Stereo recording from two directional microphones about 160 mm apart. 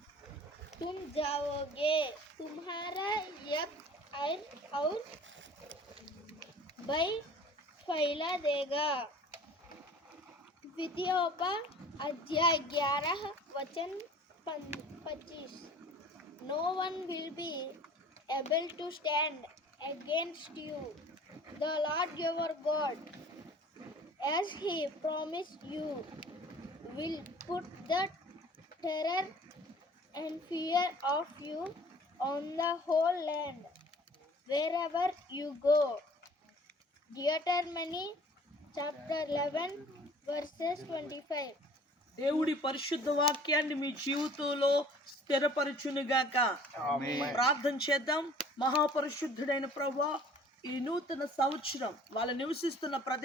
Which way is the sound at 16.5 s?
30° left (ahead or behind).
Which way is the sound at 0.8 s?
35° left (ahead or behind).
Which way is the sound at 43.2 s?
30° left (ahead or behind).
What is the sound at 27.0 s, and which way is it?
A child's voice, 25° left (ahead or behind).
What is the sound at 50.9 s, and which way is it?
Speech, 30° left (ahead or behind).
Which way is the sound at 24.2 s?
25° left (ahead or behind).